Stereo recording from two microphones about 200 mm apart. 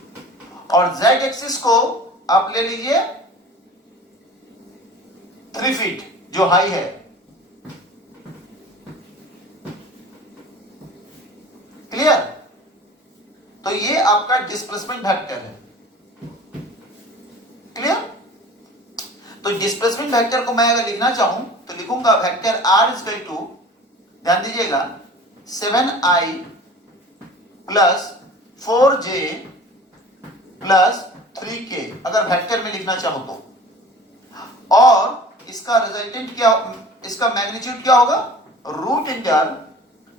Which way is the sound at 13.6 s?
20° left (ahead or behind).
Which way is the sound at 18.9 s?
20° left (ahead or behind).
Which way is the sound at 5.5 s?
20° left (ahead or behind).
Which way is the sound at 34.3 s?
20° left (ahead or behind).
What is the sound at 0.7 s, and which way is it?
Speech, 20° left (ahead or behind).